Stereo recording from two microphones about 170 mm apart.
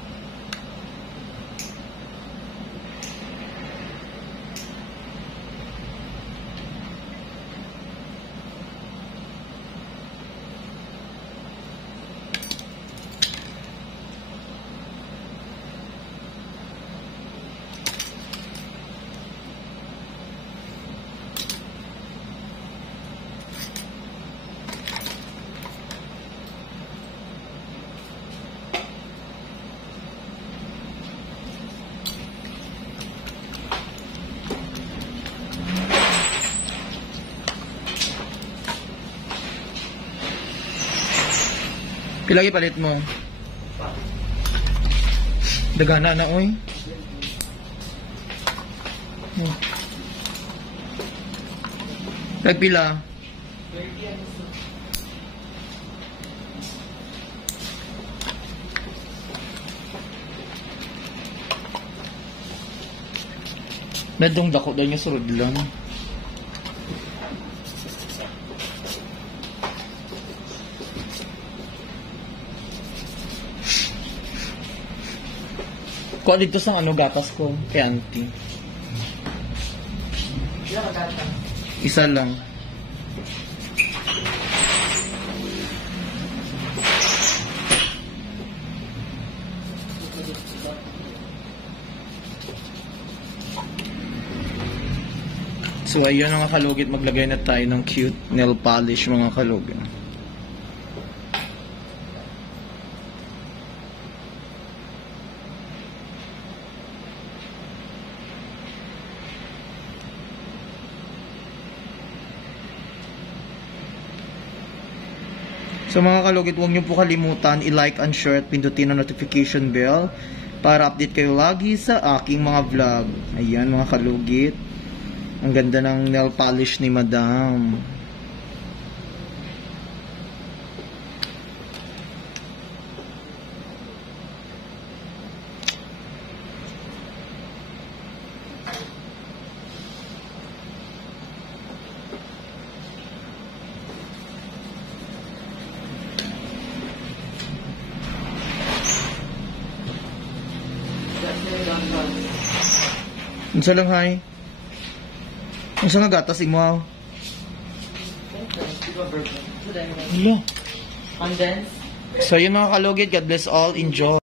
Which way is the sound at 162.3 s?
50° left (ahead or behind).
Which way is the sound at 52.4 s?
75° left (ahead or behind).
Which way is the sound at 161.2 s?
40° left (ahead or behind).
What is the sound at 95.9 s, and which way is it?
A man's voice, 60° left (ahead or behind).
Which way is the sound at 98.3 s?
90° left.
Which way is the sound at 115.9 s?
90° left.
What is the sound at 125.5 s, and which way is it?
Speech, 80° left.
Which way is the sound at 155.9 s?
90° left.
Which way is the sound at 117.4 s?
90° left.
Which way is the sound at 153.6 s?
90° left.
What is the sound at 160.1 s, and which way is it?
A man's voice, 50° left (ahead or behind).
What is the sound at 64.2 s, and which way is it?
Speech, 45° left (ahead or behind).